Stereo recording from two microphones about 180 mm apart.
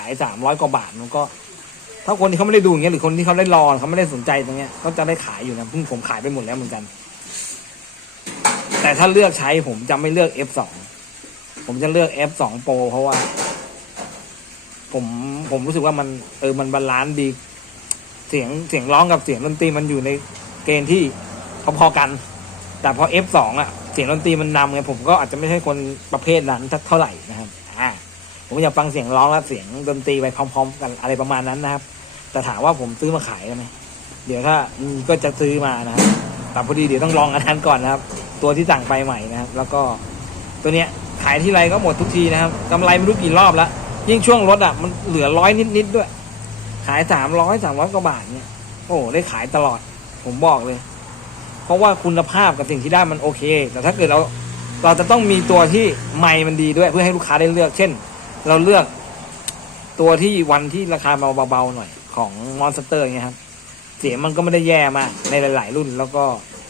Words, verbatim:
ขายสามร้อยกว่าบาทมันก็ถ้าคนที่เขาไม่ได้ดูอย่างเงี้ยหรือคนที่เขาได้รอเขาไม่ได้สนใจตรงเนี้ยก็จะได้ขายอยู่นะเพิ่งผมขายไปหมดแล้วเหมือนกันแต่ถ้าเลือกใช้ผมจะไม่เลือก เอฟ สอง ผมจะเลือก เอฟ สอง Pro เพราะว่าผมผมรู้สึกว่ามันเออมันบาลานซ์ดีเสียงเสียงร้องกับเสียงดนตรีมันอยู่ในเกณฑ์ที่พอๆกันแต่พอ เอฟ สอง อ่ะเสียงดนตรีมันนำไงผมก็อาจจะไม่ใช่คนประเภทนั้นเท่าไหร่นะครับอ่าผมอยากฟังเสียงร้องและเสียงดนตรีไปพร้อมๆกันอะไรประมาณนั้นนะครับแต่ถามว่าผมซื้อมาขายได้ไหมเดี๋ยวถ้าก็จะซื้อมานะครับแต่พอดีเดี๋ยวต้องลองอันนั้นก่อนนะครับตัวที่สั่งไปใหม่นะครับแล้วก็ตัวเนี้ยขายที่ไรก็หมดทุกทีนะครับกำไรไม่รู้กี่รอบแล้วยิ่งช่วงลดอ่ะมันเหลือร้อยนิดๆด้วยขายสามร้อยสามร้อยกว่าบาทเนี่ยโอ้ได้ขายตลอดผมบอกเลยเพราะว่าคุณภาพกับสิ่งที่ได้มันโอเคแต่ถ้าเกิดเราเราจะต้องมีตัวที่ไมค์มันดีด้วยเพื่อให้ลูกค้าได้เลือกเช่นเราเลือกตัวที่วันที่ราคาเบาๆหน่อยของ Monster อย่างเงี้ยครับเสียงมันก็ไม่ได้แย่มากในหลายๆรุ่นแล้วก็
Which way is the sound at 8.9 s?
45° left (ahead or behind).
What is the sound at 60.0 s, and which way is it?
A man's voice, 45° left (ahead or behind).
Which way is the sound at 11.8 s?
45° left (ahead or behind).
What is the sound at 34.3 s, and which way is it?
Speech, 40° left (ahead or behind).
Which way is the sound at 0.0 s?
40° left (ahead or behind).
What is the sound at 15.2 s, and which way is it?
A man's voice, 40° left (ahead or behind).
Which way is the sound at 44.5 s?
40° left (ahead or behind).